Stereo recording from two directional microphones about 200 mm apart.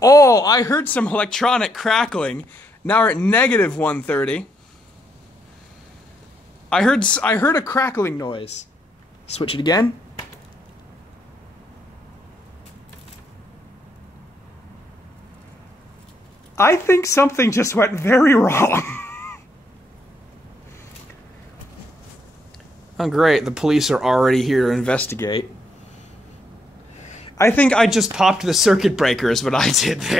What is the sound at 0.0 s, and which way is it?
Speech, 15° left (ahead or behind).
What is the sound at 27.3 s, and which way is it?
Speech, 10° left (ahead or behind).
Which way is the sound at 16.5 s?
15° left (ahead or behind).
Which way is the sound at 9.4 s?
25° left (ahead or behind).